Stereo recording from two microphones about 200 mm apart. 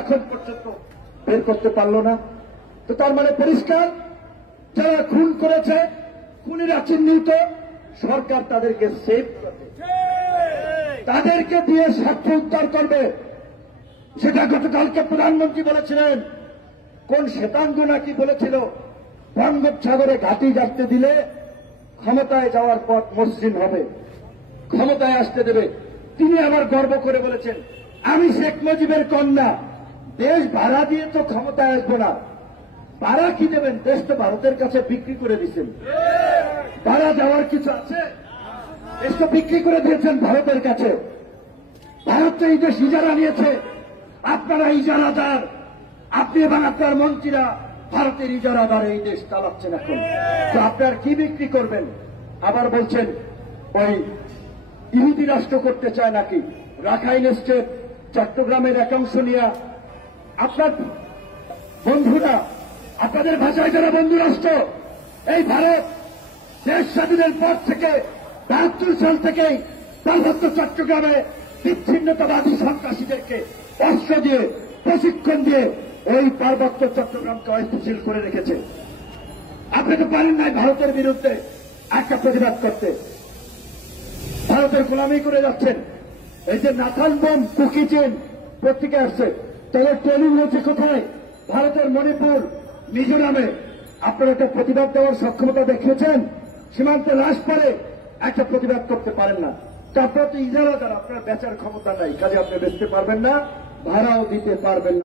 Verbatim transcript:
এখন পর্যন্ত বের করতে পারল না। তো তার মানে পরিষ্কার, যারা খুন করেছে, খুনিরা চিহ্নিত, সরকার তাদেরকে সেভ করবে, তাদেরকে দিয়ে স্বার্থ উদ্ধার করবে। সেটা গতকালকে প্রধানমন্ত্রী বলেছিলেন। কোন শ্বেতাঙ্গু নাকি বলেছিল বঙ্গোপসাগরে ঘাঁটি গাড়তে দিলে ক্ষমতায় যাওয়ার পথ মসৃণ হবে, ক্ষমতায় আসতে দেবে। তিনি আবার গর্ব করে বলেছেন, আমি শেখ মুজিবের কন্যা, দেশ ভাড়া দিয়ে তো ক্ষমতায় আসবো না। ভাড়া কি দেবেন? দেশ তো ভারতের কাছে বিক্রি করে দিচ্ছেন, ভাড়া যাওয়ার কিছু আছে? দেশ তো বিক্রি করে দিয়েছেন ভারতের কাছে। ভারত তো এই দেশ ইজারা নিয়েছে, আপনারা ইজারাদার, আপনি এবং আপনার মন্ত্রীরা ভারতের ইজারাদার এই দেশ চালাচ্ছেন। এখন তো আপনার কি বিক্রি করবেন? আবার বলছেন ওই ইহুদি রাষ্ট্র করতে চায় নাকি, রাখাইন স্টেট, চট্টগ্রামের একাংশ নিয়ে আপনার বন্ধুরা, আপনাদের ভাষায় যারা বন্ধু রাষ্ট্র, এই ভারত দেশ স্বাধীনের পর থেকে বাহাত্তর সাল থেকেই পার্বত্য চট্টগ্রামে বিচ্ছিন্নতাবাদী সন্ত্রাসীদেরকে অস্ত্র দিয়ে, প্রশিক্ষণ দিয়ে ওই পার্বত্য চট্টগ্রামকে অস্থিতিশীল করে রেখেছে। আপনি তো পারেন নাই ভারতের বিরুদ্ধে একটা প্রতিবাদ করতে, ভারতের গোলামি করে যাচ্ছেন। এই যে নাথান বোম কুকি চেন পত্রিকা আসছে, তাদের ট্রেনিং হয়েছে কোথায়? ভারতের মণিপুর, মিজোরামে। আপনারা একটা প্রতিবাদ দেওয়ার সক্ষমতা দেখিয়েছেন, সীমান্তে লাশ পরে একটা প্রতিবাদ করতে পারেন না। তারপর তো ইজারাদার, আপনার বেচার ক্ষমতা নাই, কাজে আপনি বেচতে পারবেন না, ভাড়াও দিতে পারবেন না।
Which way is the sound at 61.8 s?
55° left (ahead or behind).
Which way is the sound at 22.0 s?
55° left (ahead or behind).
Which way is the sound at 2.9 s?
50° left (ahead or behind).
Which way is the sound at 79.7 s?
50° left (ahead or behind).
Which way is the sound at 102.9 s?
50° left (ahead or behind).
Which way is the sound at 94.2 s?
55° left (ahead or behind).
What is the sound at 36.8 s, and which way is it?
A man's voice, 50° left (ahead or behind).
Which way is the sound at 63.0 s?
50° left (ahead or behind).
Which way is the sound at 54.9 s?
55° left (ahead or behind).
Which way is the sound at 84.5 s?
55° left (ahead or behind).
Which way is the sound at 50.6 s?
55° left (ahead or behind).